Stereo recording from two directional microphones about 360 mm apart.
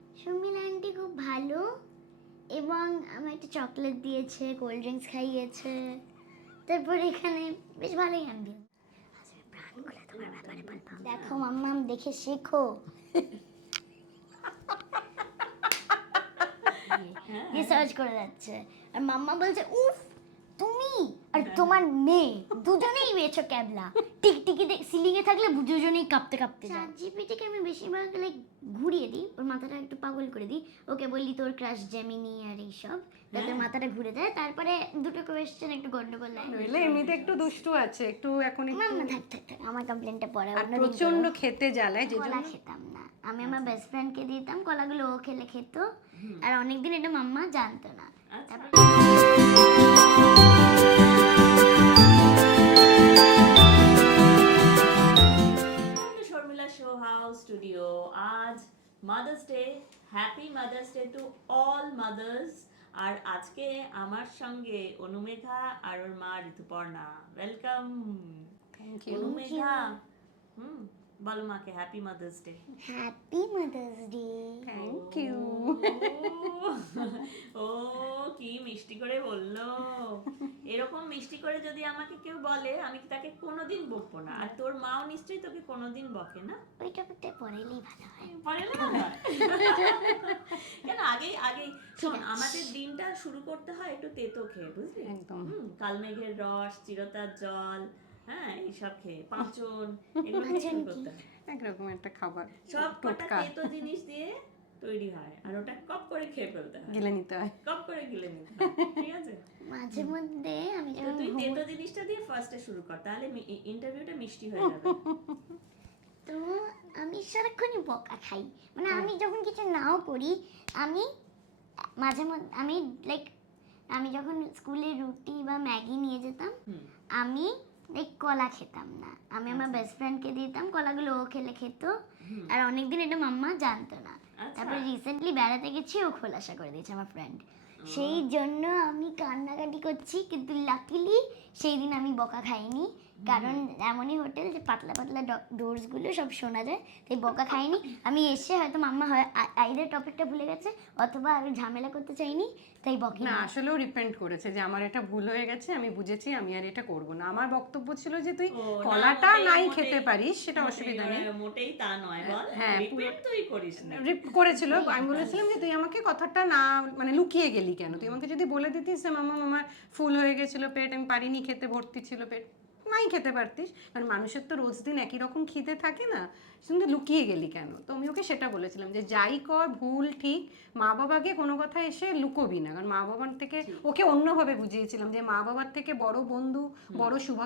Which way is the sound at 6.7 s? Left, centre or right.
Right.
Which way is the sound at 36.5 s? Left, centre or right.
Left.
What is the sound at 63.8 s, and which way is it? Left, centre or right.
Speech, right.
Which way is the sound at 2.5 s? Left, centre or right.
Right.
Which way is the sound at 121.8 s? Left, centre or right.
Right.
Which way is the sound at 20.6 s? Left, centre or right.
Right.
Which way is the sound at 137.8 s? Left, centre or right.
Centre.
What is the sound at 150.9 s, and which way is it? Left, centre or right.
A woman's voice, right.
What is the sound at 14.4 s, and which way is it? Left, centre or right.
Chicken, left.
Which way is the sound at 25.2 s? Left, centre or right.
Right.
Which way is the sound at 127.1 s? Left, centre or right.
Right.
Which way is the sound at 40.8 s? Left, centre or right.
Left.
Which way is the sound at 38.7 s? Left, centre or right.
Right.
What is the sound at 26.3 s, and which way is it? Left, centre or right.
A woman's voice, right.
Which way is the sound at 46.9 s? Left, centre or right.
Right.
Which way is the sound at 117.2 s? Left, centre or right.
Right.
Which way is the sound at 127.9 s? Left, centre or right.
Right.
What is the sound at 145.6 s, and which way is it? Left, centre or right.
A woman's voice, right.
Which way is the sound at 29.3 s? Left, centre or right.
Right.